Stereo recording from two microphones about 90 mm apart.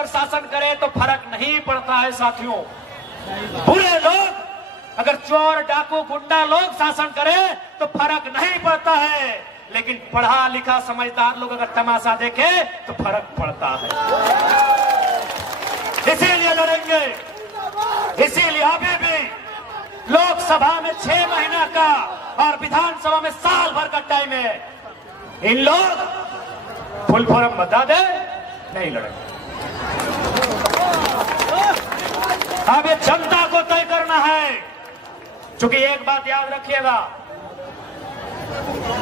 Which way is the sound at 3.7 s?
25° right (ahead or behind).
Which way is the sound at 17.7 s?
40° right (ahead or behind).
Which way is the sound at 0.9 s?
25° right (ahead or behind).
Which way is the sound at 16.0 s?
25° right (ahead or behind).